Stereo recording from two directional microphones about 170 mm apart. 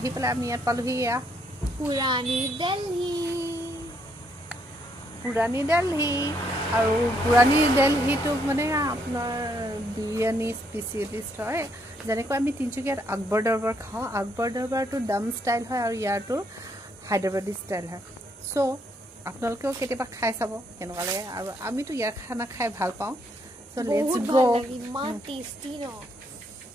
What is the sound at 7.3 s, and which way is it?
Speech, 15° right (ahead or behind).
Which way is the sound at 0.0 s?
20° right (ahead or behind).